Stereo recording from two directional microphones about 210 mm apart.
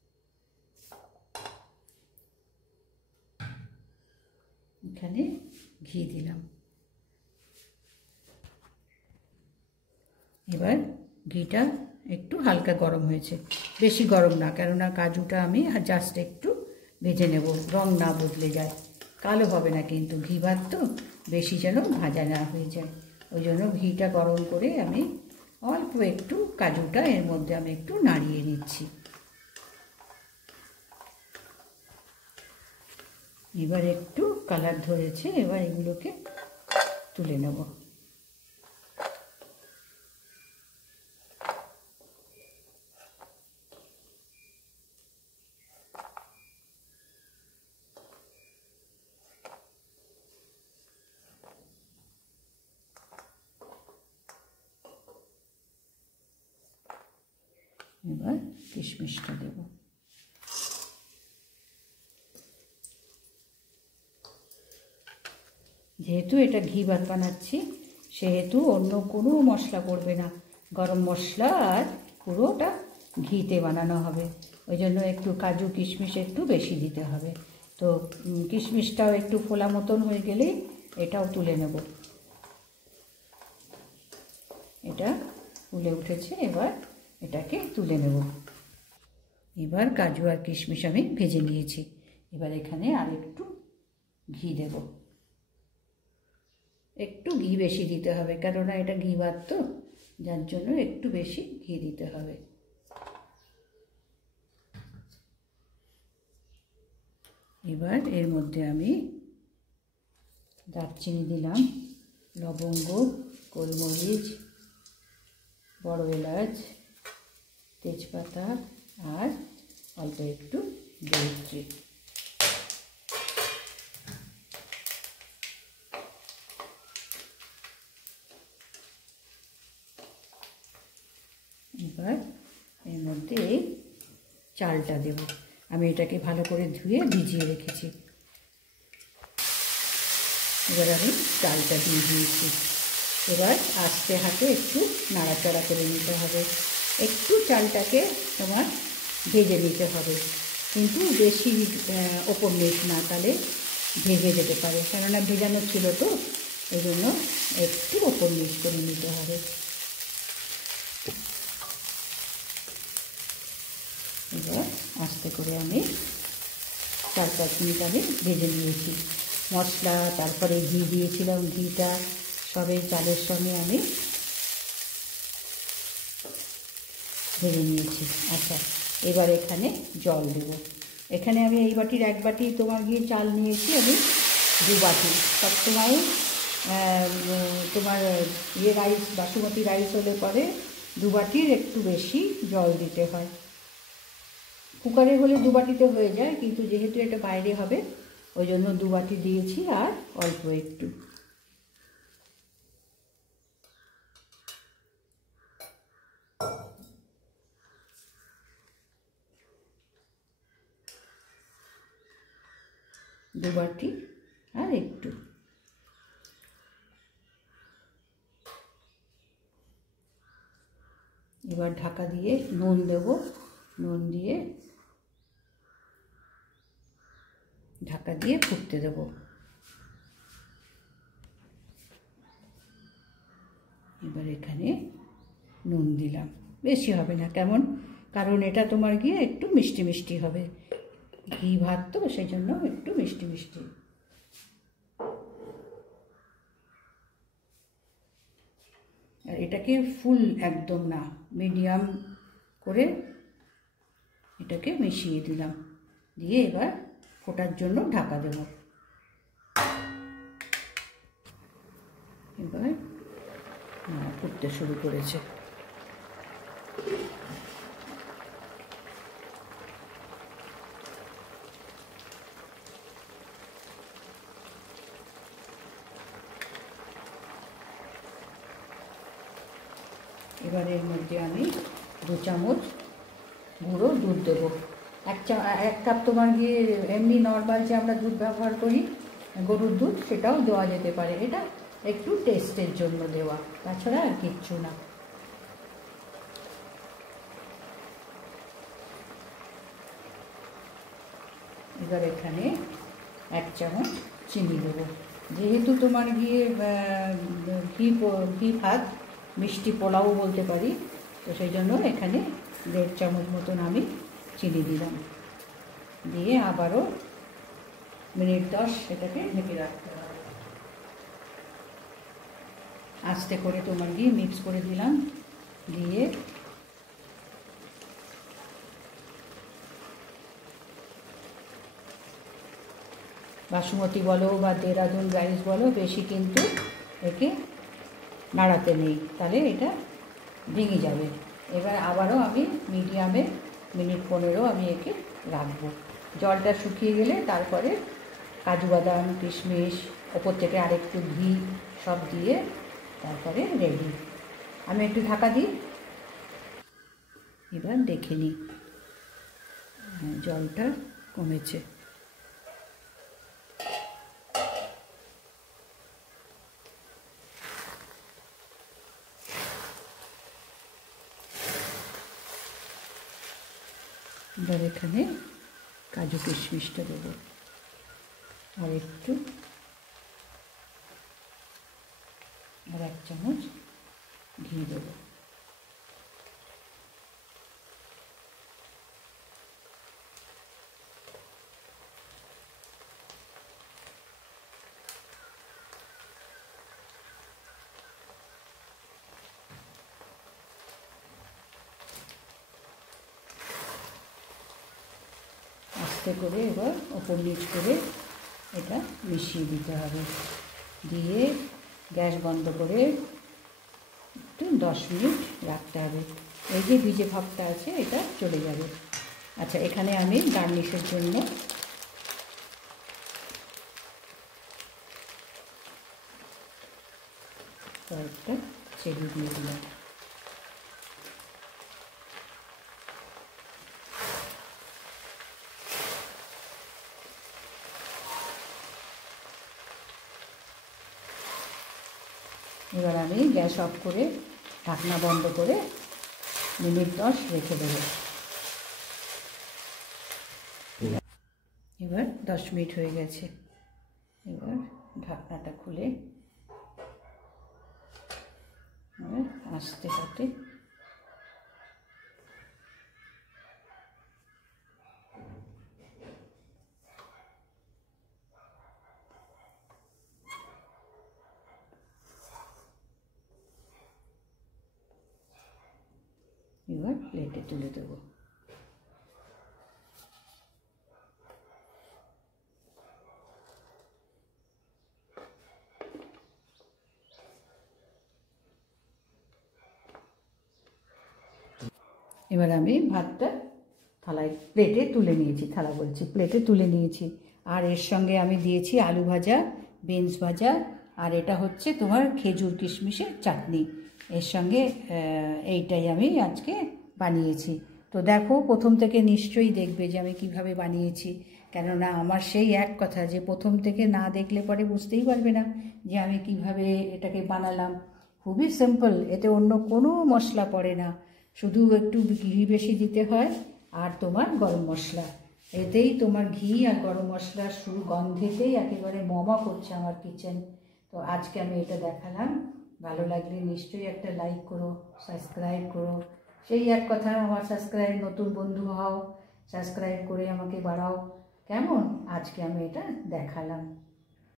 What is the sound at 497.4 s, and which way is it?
A woman's voice, 35° left (ahead or behind).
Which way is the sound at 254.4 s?
45° left (ahead or behind).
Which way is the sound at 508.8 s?
30° left (ahead or behind).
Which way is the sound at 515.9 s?
30° left (ahead or behind).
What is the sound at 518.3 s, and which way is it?
A woman's voice, 20° left (ahead or behind).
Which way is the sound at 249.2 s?
45° left (ahead or behind).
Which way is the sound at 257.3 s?
40° left (ahead or behind).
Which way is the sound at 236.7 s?
40° left (ahead or behind).